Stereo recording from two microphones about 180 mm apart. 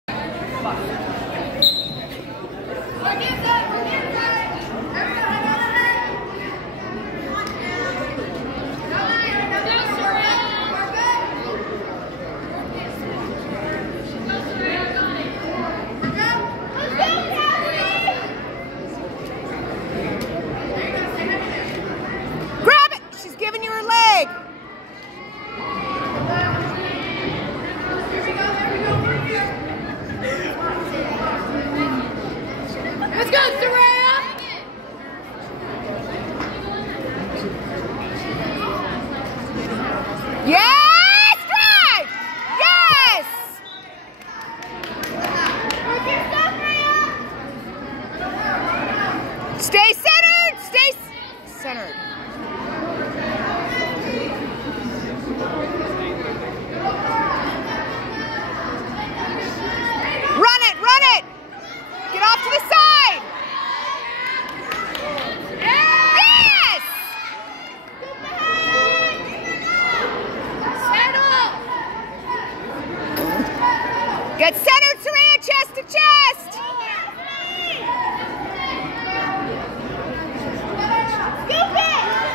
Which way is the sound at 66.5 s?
10° right (ahead or behind).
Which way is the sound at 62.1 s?
10° right (ahead or behind).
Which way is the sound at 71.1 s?
65° right (ahead or behind).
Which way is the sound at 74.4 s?
10° right (ahead or behind).